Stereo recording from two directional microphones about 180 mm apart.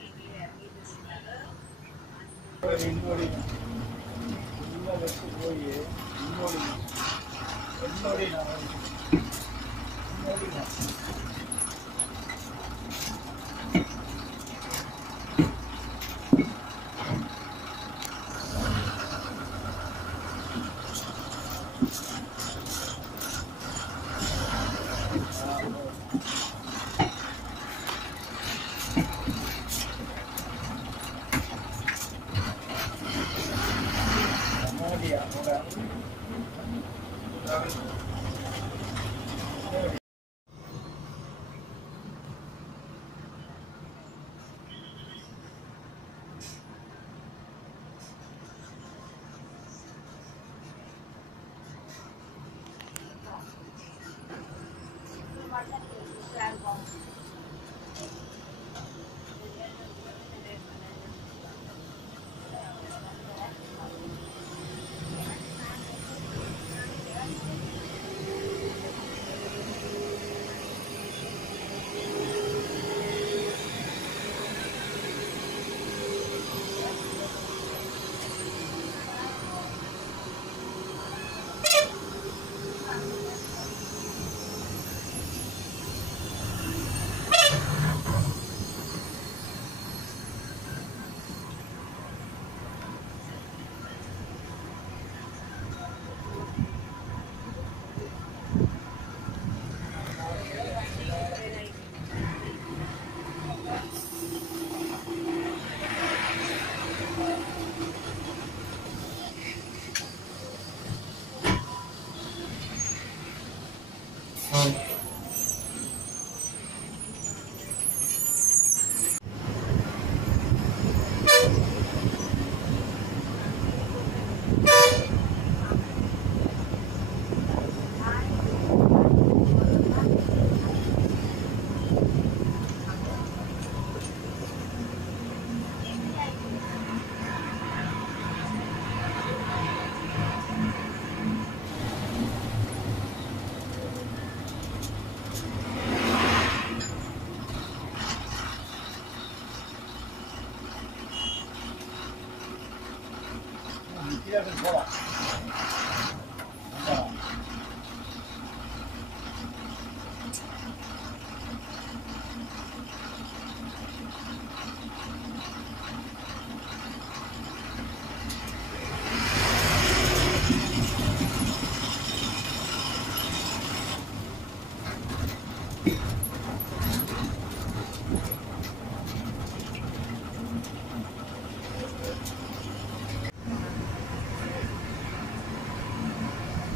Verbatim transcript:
இன்னொரு இன்னும் வச்சு போய் இன்னொரு இன்னொரு நான் இன்னொரு போலாம்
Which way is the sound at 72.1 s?
50° right (ahead or behind).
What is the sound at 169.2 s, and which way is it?
Vehicle, centre (ahead or behind).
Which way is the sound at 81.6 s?
35° right (ahead or behind).